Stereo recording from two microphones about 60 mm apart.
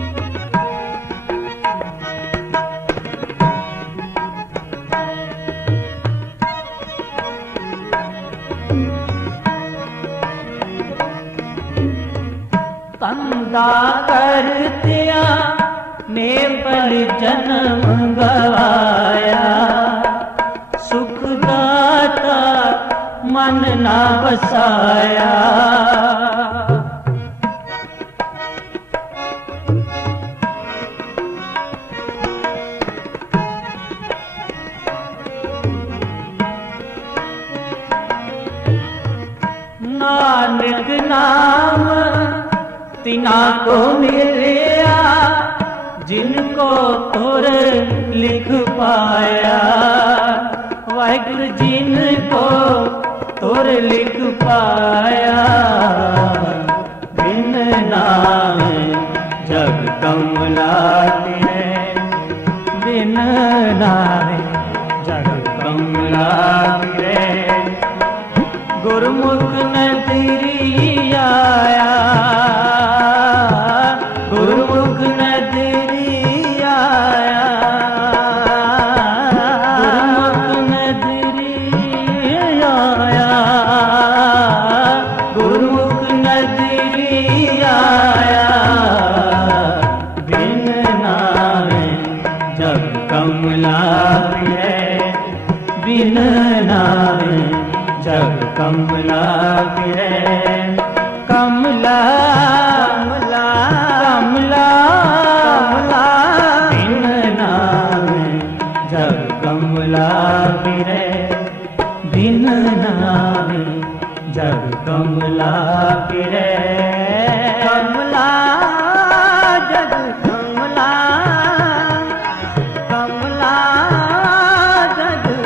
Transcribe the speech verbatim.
तंदा करतिया ने पल जन्म गवाया, सुख दाता मन ना बसाया। नानक नाम तिना को मिलिया, जिनको तुर लिख पाया। वाहिगुरु जिनको तुर लिख पाया, बिन नाम जग कमलाते, बिन नाम जग कमलाते। गुरमुख नदरी आया, गुरमुख नदरी आया, गुरमुख नदरी आया, गुरमुख नदरी आया। बिन नाम जग कमला है, बिन नाम जग कमला है। कमला कमला कमला कमला, बिन नाम जग कमला है, बिन नाम जग कमला है। कमला जग कमला, कमला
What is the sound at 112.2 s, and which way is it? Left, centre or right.
Music, left.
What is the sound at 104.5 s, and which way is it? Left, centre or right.
Music, left.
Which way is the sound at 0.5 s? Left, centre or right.
Left.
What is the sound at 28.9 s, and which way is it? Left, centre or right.
Tabla, left.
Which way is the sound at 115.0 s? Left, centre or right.
Left.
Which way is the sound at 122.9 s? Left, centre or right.
Left.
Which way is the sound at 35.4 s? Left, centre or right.
Left.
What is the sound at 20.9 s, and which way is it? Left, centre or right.
Music, left.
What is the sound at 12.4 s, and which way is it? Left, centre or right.
Music, left.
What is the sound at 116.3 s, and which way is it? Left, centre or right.
Music, left.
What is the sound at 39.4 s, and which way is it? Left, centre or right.
Music, left.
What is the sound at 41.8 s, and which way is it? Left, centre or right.
Music, left.